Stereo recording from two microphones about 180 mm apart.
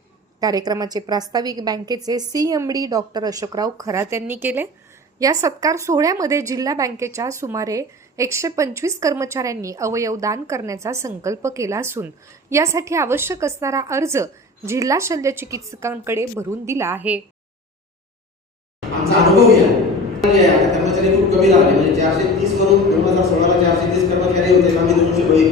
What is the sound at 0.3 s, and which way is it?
A woman's voice, 20° right (ahead or behind).